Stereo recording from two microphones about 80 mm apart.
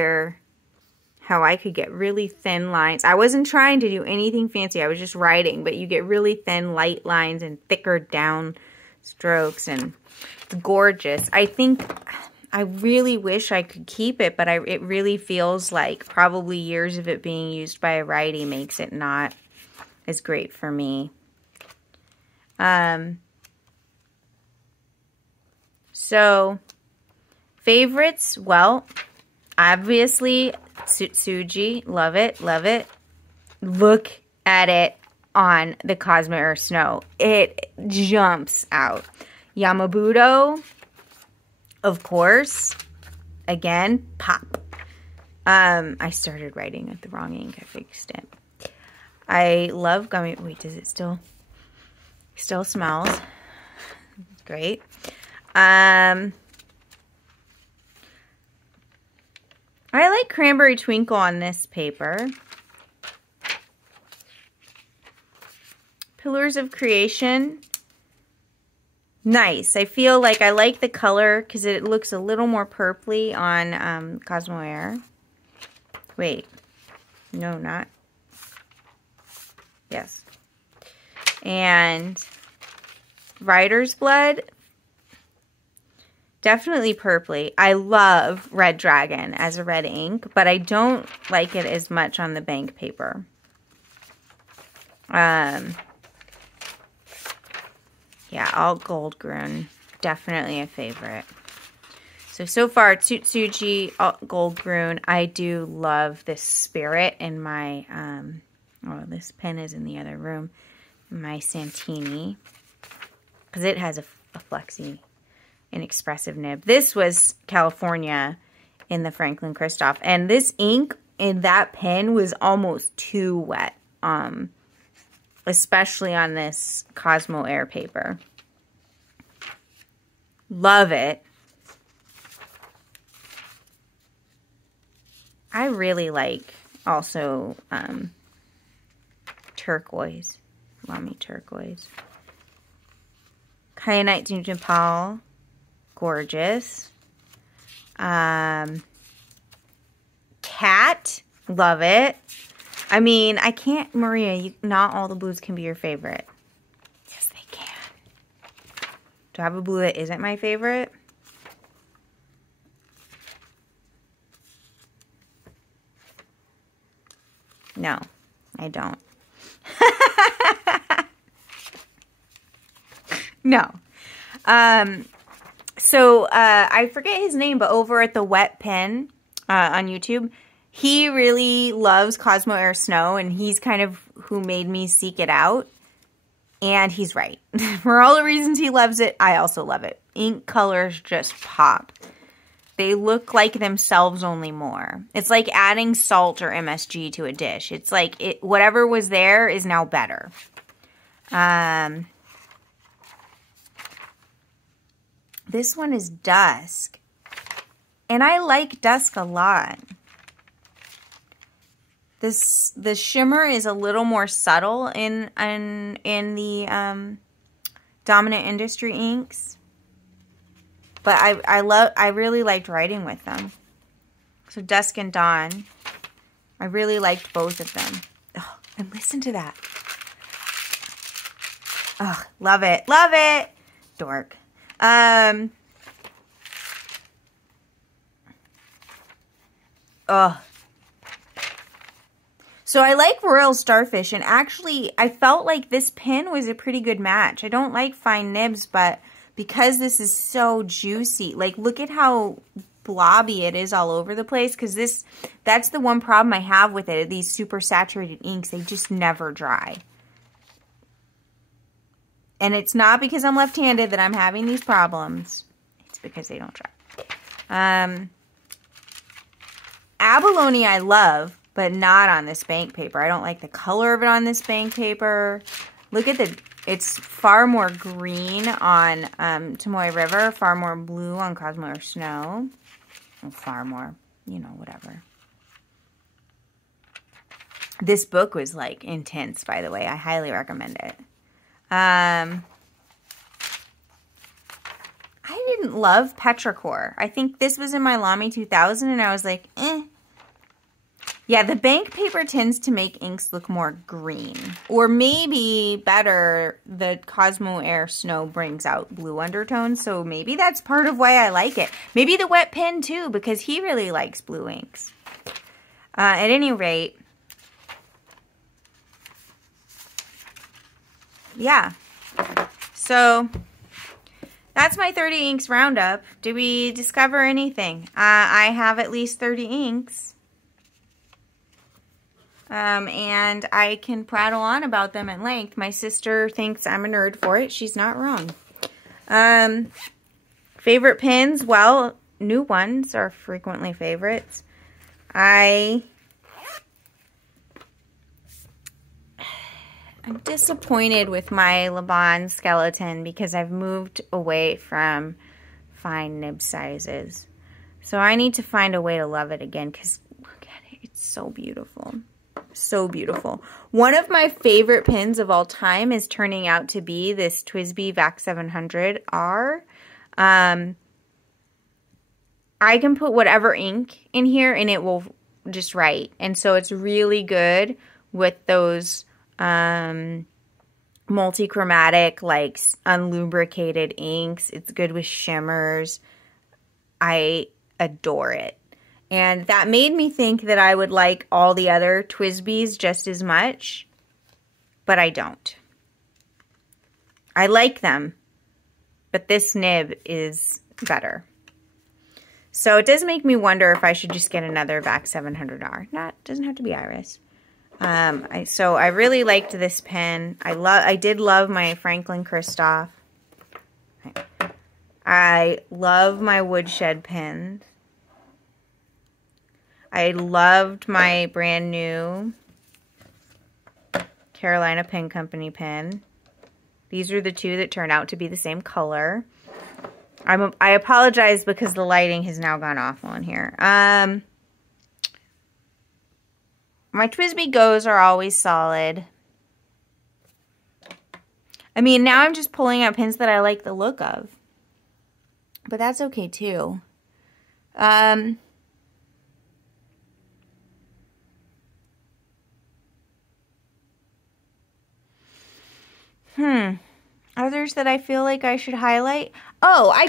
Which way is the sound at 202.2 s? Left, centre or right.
Right.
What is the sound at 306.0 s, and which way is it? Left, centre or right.
Speech, right.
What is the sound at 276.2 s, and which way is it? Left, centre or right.
Speech, right.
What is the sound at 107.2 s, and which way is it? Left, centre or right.
Speech, centre.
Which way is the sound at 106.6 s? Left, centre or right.
Left.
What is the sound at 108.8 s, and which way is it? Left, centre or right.
Speech, centre.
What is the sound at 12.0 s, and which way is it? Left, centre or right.
Speech, right.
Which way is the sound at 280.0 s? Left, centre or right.
Right.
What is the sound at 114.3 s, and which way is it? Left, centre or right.
Speech, left.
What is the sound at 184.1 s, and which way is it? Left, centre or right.
A woman's voice, right.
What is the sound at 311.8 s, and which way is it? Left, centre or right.
Speech, centre.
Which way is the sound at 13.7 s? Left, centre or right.
Centre.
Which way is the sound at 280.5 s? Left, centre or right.
Right.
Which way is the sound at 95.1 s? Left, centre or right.
Centre.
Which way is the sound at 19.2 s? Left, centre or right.
Right.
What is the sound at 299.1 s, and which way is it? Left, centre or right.
Speech, right.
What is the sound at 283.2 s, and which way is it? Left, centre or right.
Speech, right.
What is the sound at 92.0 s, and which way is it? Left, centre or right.
Speech, right.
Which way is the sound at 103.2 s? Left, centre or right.
Centre.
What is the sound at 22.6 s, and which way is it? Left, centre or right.
Speech, centre.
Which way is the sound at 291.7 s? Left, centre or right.
Centre.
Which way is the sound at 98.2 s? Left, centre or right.
Centre.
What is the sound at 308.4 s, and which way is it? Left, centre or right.
Speech, right.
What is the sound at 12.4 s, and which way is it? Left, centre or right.
Speech, right.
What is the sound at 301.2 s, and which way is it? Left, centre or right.
Speech, right.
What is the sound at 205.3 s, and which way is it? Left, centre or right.
Speech, right.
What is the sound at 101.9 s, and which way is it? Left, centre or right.
Zipper, centre.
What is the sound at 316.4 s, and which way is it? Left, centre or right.
Speech, centre.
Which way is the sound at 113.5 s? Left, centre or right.
Centre.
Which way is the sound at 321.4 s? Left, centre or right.
Right.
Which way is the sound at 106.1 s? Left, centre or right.
Centre.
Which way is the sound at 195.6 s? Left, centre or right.
Centre.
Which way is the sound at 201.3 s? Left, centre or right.
Centre.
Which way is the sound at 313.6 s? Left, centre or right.
Right.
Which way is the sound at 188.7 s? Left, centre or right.
Right.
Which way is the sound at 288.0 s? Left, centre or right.
Centre.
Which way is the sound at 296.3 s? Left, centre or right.
Centre.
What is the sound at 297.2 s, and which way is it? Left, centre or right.
A woman's voice, right.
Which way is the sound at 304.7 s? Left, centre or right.
Right.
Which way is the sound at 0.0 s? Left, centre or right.
Right.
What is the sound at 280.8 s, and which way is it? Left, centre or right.
Speech, right.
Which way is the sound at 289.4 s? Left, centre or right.
Right.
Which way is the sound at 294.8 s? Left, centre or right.
Right.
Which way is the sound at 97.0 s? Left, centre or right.
Centre.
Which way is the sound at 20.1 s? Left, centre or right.
Right.